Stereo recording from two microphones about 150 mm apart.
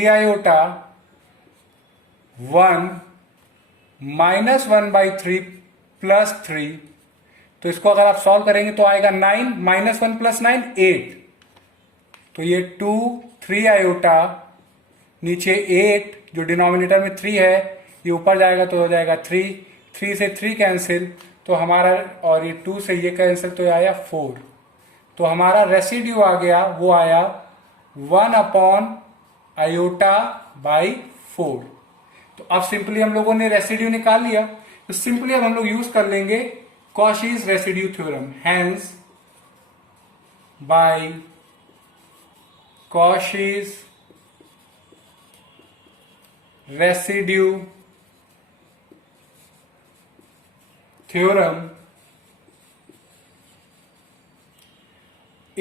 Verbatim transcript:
iota one minus one by three plus three, तो इसको अगर आप सॉल्व करेंगे तो आएगा nine, minus one plus nine eight, तो ये टू थ्री आयोटा नीचे एट, जो डिनोमिनेटर में थ्री है ये ऊपर जाएगा तो हो जाएगा थ्री, थ्री से थ्री कैंसिल तो हमारा, और ये टू से ये कैंसिल तो ये आया फोर, तो हमारा रेसिड्यू आ गया, वो आया one upon iota by four. तो अब सिंपली हम लोगों ने रेसिड्यू निकाल लिया, तो सिंपली अब हम लोग यूज कर लेंगे Cauchy's residue theorem, hence bye Cauchy's residue theorem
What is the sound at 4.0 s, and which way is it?
Speech, 70° right (ahead or behind).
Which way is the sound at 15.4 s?
65° right (ahead or behind).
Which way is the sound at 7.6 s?
60° right (ahead or behind).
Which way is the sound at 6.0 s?
90° right.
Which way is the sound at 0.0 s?
60° right (ahead or behind).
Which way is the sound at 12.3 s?
65° right (ahead or behind).